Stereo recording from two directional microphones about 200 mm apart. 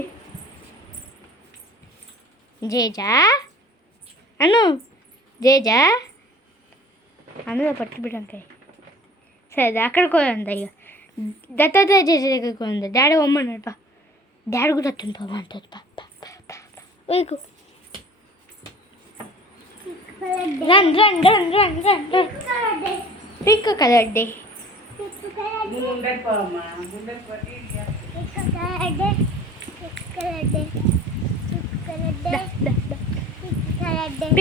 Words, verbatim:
ஜேஜா அனு Jeja అందులో పట్టుబిడ్డాయి సరే అక్కడికి పోయింది అయ్యో దత్తాత్రేయ జేజా దగ్గరికి పోయింది డాడీ పొమ్మన్నాడు పా డాడీ కూడా వస్తుంది పా అంటుంది పా ఓకు run run run run run pink colour day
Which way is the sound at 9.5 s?
10° left (ahead or behind).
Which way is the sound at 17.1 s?
30° left (ahead or behind).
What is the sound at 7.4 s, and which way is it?
A woman's voice, 10° left (ahead or behind).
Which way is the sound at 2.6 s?
20° left (ahead or behind).